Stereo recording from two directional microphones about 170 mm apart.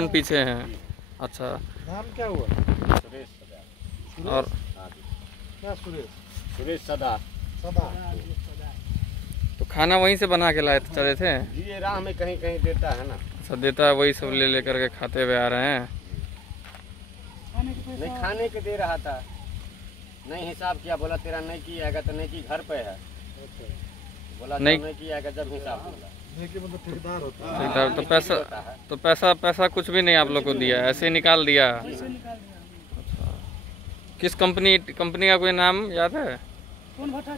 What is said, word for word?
पीछे हैं। अच्छा, नाम क्या हुआ? सुरेश सदा। और क्या सुरेश? सुरेश सदा। सदा। तो खाना वहीं से बना के लाए चले थे? ये राह में कहीं कहीं देता है ना। अच्छा, देता है, वही सब ले लेकर के खाते हुए आ रहे हैं। नहीं खाने के दे रहा था, नहीं हिसाब किया, बोला तेरा नहीं की आएगा तो नहीं की घर पे है, बोला नहीं, नहीं की आएगा जब हिसाब होगा। मतलब ठेकेदार होता है। ठेकेदार तो पैसा तो पैसा पैसा कुछ भी नहीं आप लोग को दिया, ऐसे ही निकाल दिया। अच्छा, किस कंपनी कंपनी का कोई नाम याद है?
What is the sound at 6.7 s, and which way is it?
Speech, 30° left (ahead or behind).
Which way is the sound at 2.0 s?
30° left (ahead or behind).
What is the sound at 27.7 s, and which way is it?
Speech, 5° left (ahead or behind).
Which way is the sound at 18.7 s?
10° left (ahead or behind).